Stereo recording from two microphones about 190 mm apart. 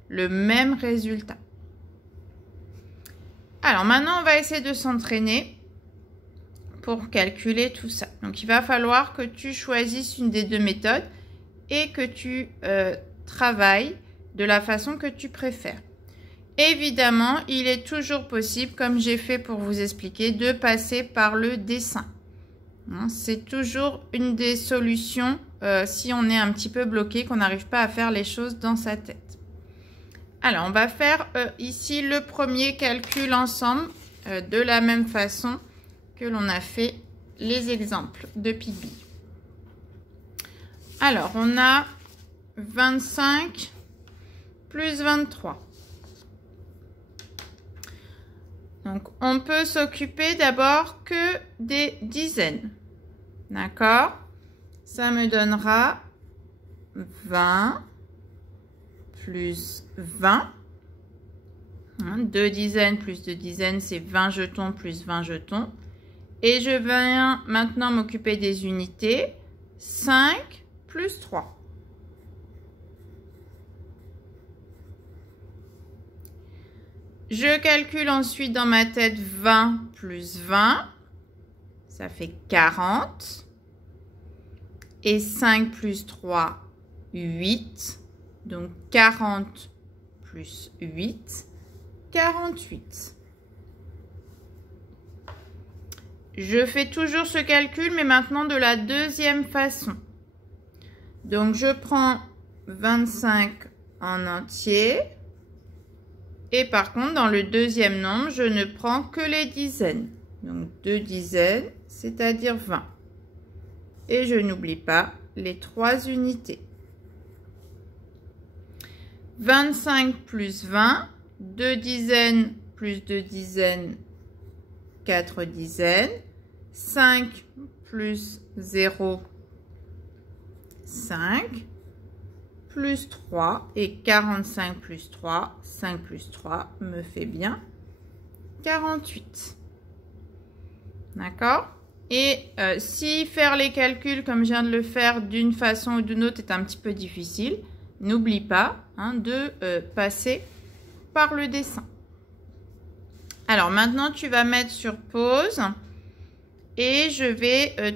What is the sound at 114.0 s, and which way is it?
A woman's voice, 15° right (ahead or behind).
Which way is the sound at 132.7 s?
20° right (ahead or behind).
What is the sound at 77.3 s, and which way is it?
A woman's voice, centre (ahead or behind).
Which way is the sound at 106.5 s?
5° right (ahead or behind).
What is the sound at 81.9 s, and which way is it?
A woman's voice, centre (ahead or behind).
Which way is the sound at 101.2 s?
15° right (ahead or behind).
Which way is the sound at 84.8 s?
Centre (ahead or behind).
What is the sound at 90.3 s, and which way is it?
A woman's voice, centre (ahead or behind).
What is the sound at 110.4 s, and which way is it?
A woman's voice, 20° right (ahead or behind).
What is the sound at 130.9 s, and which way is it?
A woman's voice, 20° right (ahead or behind).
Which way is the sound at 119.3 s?
5° right (ahead or behind).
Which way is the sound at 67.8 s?
5° right (ahead or behind).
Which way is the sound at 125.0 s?
15° right (ahead or behind).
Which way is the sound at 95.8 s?
5° right (ahead or behind).